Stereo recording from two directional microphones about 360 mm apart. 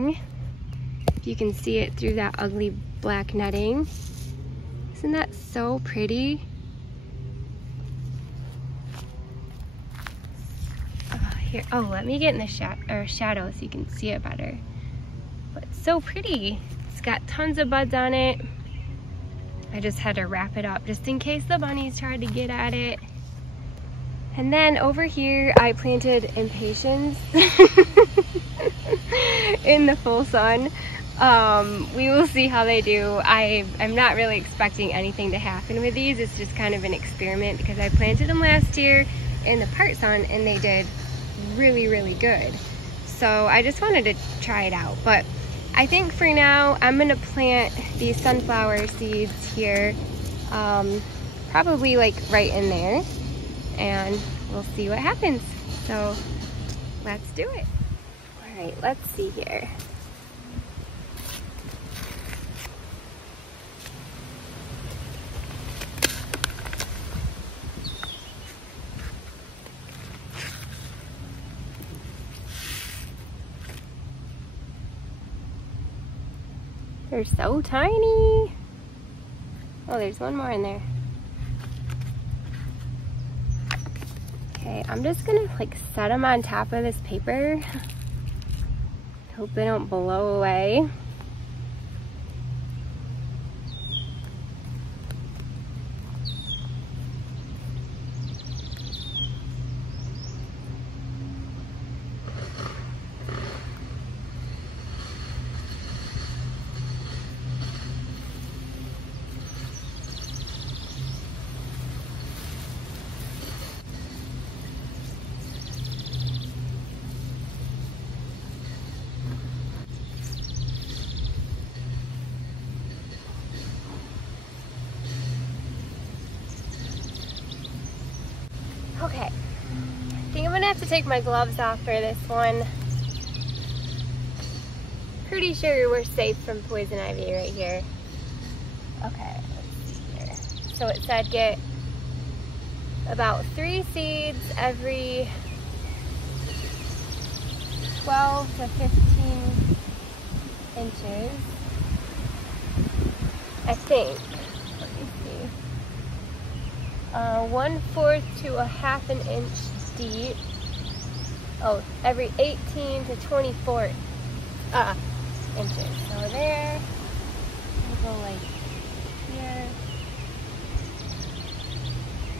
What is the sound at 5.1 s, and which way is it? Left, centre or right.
Speech, centre.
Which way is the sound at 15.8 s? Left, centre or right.
Centre.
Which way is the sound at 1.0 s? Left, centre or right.
Centre.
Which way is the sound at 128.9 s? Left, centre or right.
Centre.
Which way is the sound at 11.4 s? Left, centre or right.
Centre.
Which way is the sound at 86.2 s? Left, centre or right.
Centre.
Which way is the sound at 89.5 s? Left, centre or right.
Centre.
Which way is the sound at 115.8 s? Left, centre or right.
Centre.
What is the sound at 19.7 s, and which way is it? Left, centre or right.
Speech, centre.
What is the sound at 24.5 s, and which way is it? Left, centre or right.
Speech, centre.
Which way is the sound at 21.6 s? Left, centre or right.
Centre.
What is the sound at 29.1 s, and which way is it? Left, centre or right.
Speech, centre.